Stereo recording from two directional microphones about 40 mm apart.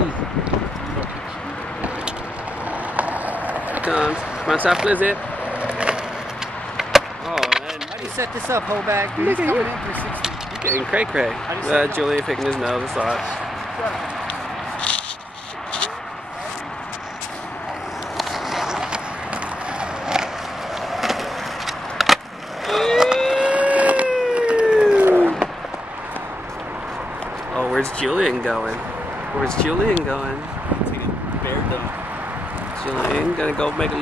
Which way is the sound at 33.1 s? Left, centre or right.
Left.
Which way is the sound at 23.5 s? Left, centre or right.
Right.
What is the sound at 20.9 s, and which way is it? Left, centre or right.
Skateboard, centre.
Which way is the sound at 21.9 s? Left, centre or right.
Centre.